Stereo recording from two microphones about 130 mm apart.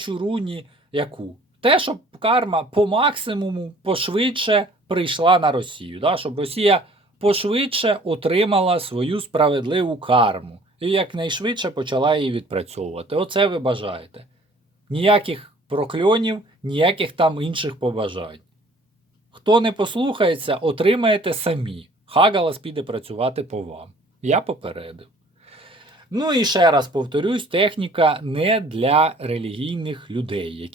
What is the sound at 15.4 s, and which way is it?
Speech, 45° right (ahead or behind).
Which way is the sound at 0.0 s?
40° right (ahead or behind).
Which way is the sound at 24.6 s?
45° right (ahead or behind).